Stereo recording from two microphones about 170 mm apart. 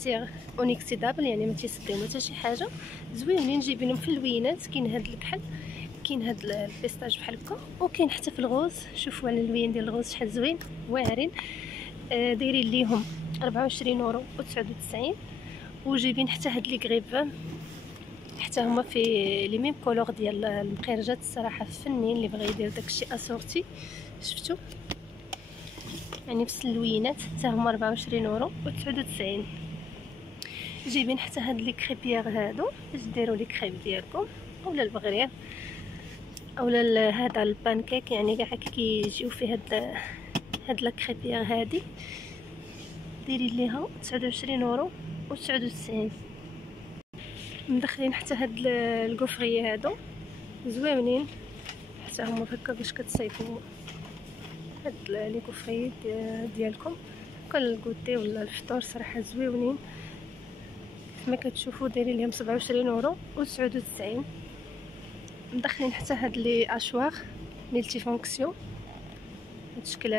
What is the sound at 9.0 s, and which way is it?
A woman's voice, 5° left (ahead or behind).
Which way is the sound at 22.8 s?
10° right (ahead or behind).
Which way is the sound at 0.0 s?
15° right (ahead or behind).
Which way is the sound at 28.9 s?
10° right (ahead or behind).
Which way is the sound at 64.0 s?
10° right (ahead or behind).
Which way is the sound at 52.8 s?
15° right (ahead or behind).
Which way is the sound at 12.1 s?
5° right (ahead or behind).